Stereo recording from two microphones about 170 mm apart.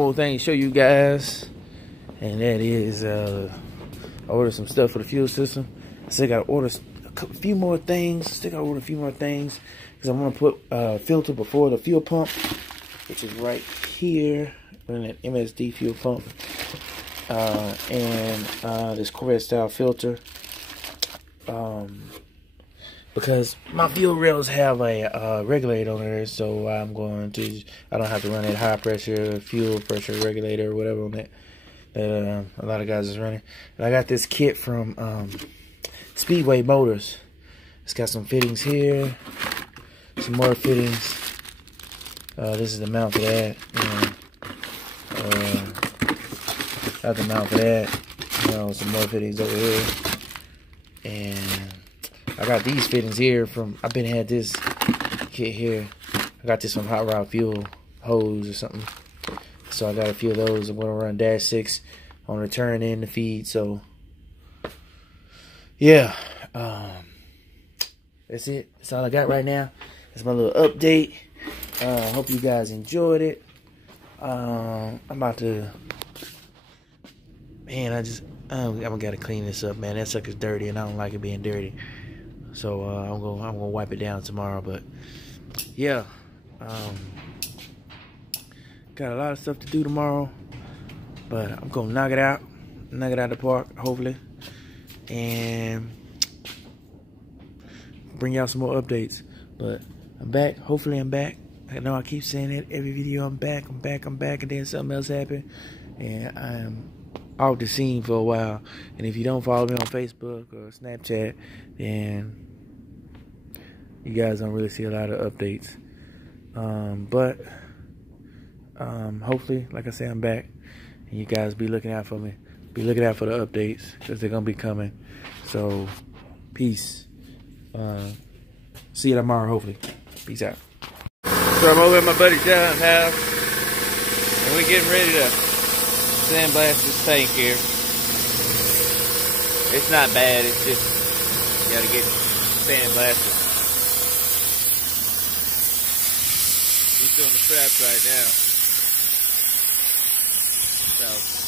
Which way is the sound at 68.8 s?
40° left (ahead or behind).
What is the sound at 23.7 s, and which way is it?
Speech, 25° left (ahead or behind).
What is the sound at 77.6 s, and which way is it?
Speech, centre (ahead or behind).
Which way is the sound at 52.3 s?
10° left (ahead or behind).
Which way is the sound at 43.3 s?
5° left (ahead or behind).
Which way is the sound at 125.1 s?
10° left (ahead or behind).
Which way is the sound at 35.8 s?
10° left (ahead or behind).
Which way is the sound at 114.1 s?
15° right (ahead or behind).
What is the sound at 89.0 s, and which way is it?
Speech, 5° left (ahead or behind).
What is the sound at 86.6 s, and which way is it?
Speech, 10° left (ahead or behind).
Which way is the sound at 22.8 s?
35° left (ahead or behind).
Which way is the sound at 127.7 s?
40° left (ahead or behind).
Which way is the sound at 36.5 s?
10° left (ahead or behind).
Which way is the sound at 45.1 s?
10° left (ahead or behind).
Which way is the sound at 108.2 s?
Centre (ahead or behind).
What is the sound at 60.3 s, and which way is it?
Speech, 25° left (ahead or behind).